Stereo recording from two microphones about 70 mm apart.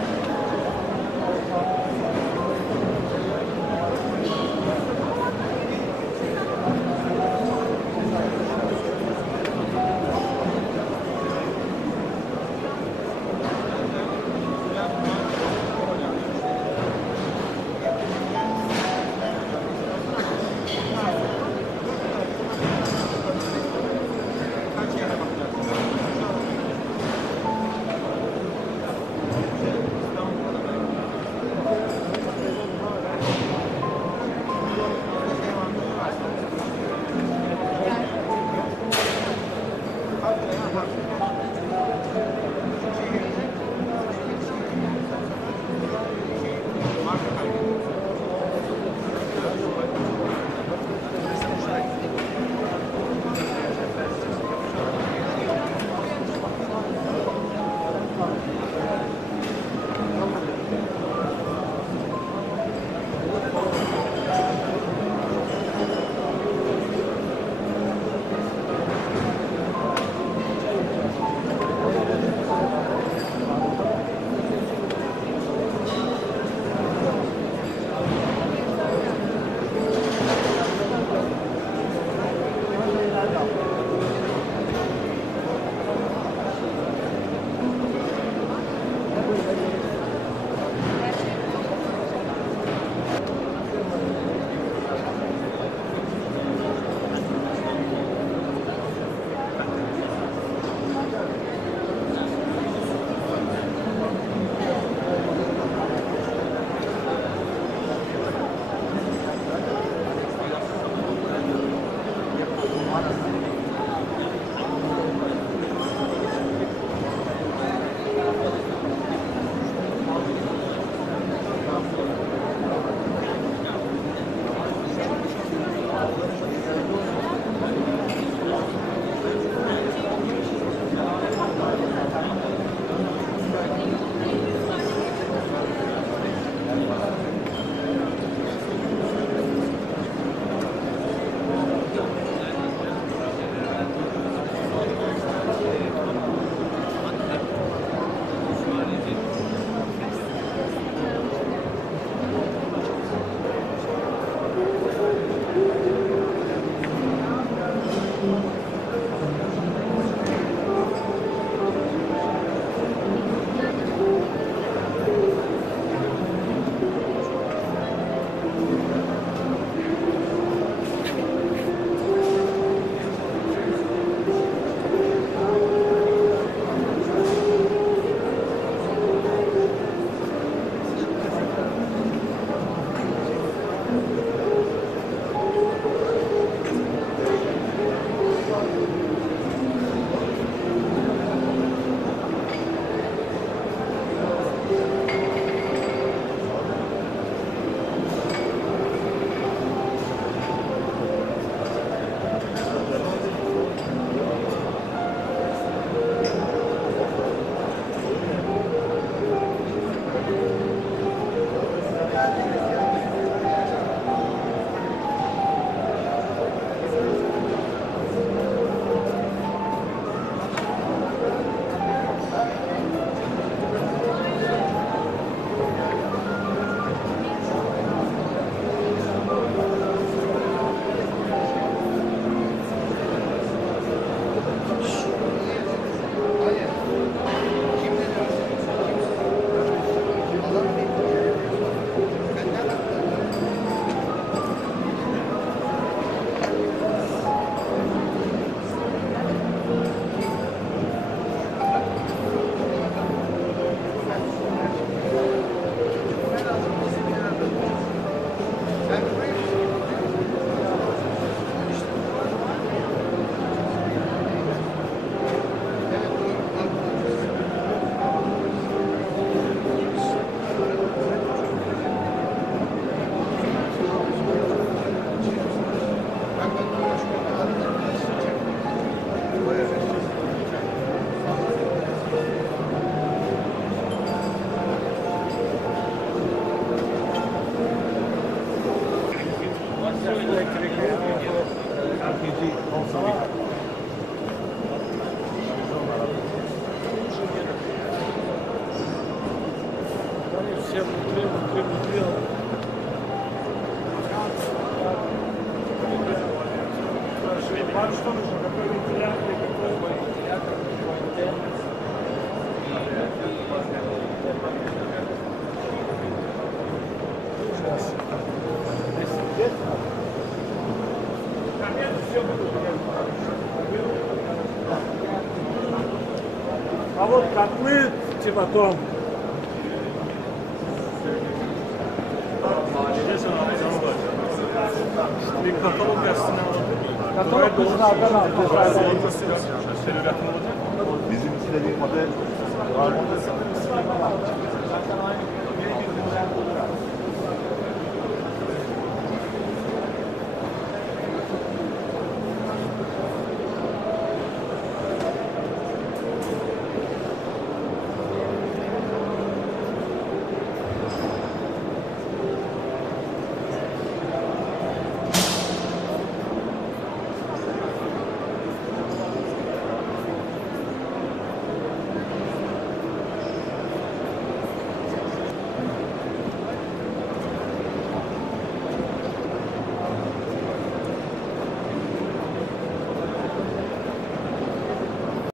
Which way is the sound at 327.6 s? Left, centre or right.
Left.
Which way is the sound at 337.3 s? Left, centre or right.
Left.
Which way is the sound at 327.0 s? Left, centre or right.
Left.